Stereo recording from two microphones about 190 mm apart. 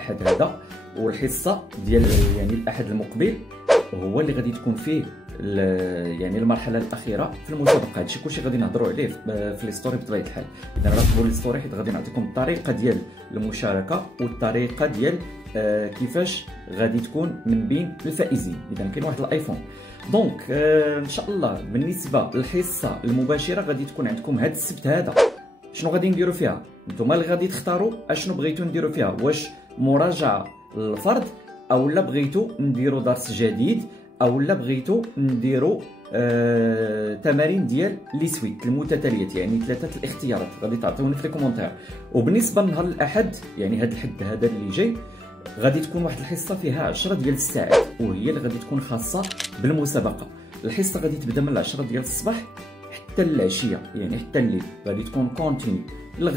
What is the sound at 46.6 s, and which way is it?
Speech, 20° right (ahead or behind).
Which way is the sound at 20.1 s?
15° right (ahead or behind).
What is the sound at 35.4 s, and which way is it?
Speech, 20° right (ahead or behind).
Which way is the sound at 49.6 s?
20° right (ahead or behind).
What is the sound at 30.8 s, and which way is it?
Speech, 20° right (ahead or behind).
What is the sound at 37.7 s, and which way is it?
Speech, 20° right (ahead or behind).